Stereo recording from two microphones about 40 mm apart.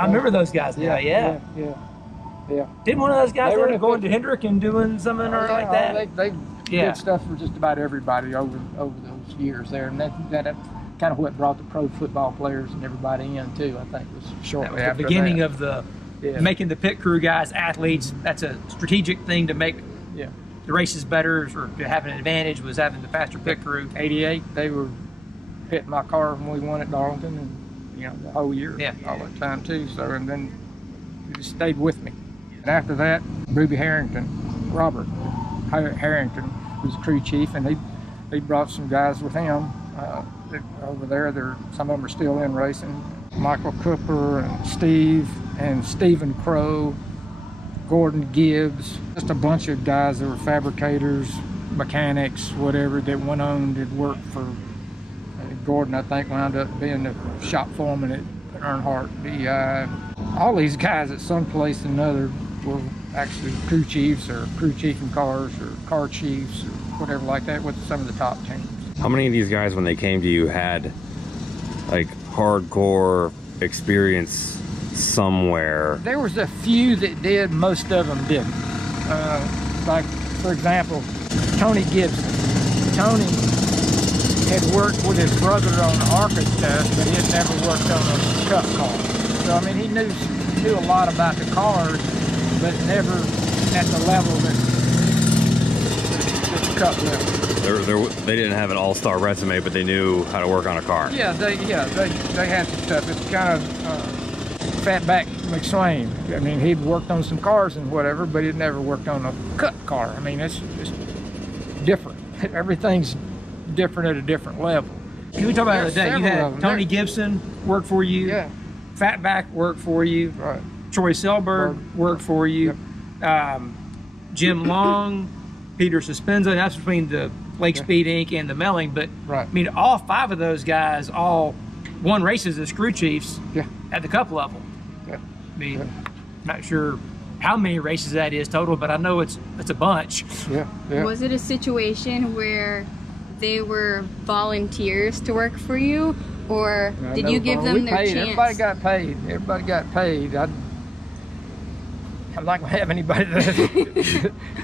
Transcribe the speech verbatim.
I remember those guys now, yeah. Yeah, yeah. yeah. Didn't one of those guys end up going to Hendrick and doing something or yeah, like that? They, they yeah. did stuff for just about everybody over over those years there, and that, that, that kind of what brought the pro football players and everybody in too, I think, was shortly that was after the beginning that. of the yeah. making the pit crew guys athletes. That's a strategic thing to make yeah. the races better, or to have an advantage, was having the faster pit crew. eighty-eight, they were pitting my car when we won at Darlington, and you know, the whole year, yeah. all that time too. So, and then he just stayed with me. And after that, Ruby Harrington, Robert Harrington was the crew chief, and he he brought some guys with him uh, over there. There, some of them are still in racing. Michael Cooper and Steve and Stephen Crow, Gordon Gibbs, just a bunch of guys that were fabricators, mechanics, whatever, that went on and worked for. Gordon, I think, wound up being the shop foreman at Earnhardt D I. All these guys at some place or another were actually crew chiefs or crew chief in cars or car chiefs or whatever like that with some of the top teams. How many of these guys, when they came to you, had like hardcore experience somewhere? There was a few that did, most of them didn't. Uh, like, for example, Tony Gibson. Tony had worked with his brother on ARCA stuff, but he had never worked on a cup car. So, I mean, he knew knew a lot about the cars, but never at the level that the cup level. They're, they're, they didn't have an all-star resume, but they knew how to work on a car. Yeah, they yeah they they had some stuff. It's kind of uh, Fatback McSwain. I mean, he'd worked on some cars and whatever, but he'd never worked on a cut car. I mean, it's just different. Everything's different at a different level. Can we talk about the day? You had Tony Gibson work for you. Yeah. Fatback worked for you. Right. Troy Selberg right. worked for you. Yep. Um, Jim Long, Peter Suspenza. That's between the Lake yeah. Speed Incorporated and the Melling. But right. I mean, all five of those guys all won races as crew chiefs yeah. at the Cup level. Yeah. I mean, yeah. not sure how many races that is total, but I know it's it's a bunch. Yeah. yeah. Was it a situation where they were volunteers to work for you, or no, did no, you give them their paid. chance? Everybody got paid. Everybody got paid. I, I'm not gonna have anybody that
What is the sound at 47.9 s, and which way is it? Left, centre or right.
Speech, right.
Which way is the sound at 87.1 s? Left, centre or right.
Right.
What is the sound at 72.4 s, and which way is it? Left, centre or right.
Speech, left.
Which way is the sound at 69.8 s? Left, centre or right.
Left.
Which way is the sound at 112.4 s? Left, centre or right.
Centre.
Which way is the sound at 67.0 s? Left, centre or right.
Right.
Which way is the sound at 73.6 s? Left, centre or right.
Left.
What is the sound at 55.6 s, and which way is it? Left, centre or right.
Speech, right.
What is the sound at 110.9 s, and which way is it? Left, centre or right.
Vehicle, right.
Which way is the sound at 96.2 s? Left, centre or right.
Right.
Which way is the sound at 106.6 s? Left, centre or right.
Centre.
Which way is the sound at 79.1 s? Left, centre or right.
Centre.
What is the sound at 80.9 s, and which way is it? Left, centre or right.
Vehicle, centre.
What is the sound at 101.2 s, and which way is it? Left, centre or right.
Speech, right.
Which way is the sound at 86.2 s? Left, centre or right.
Centre.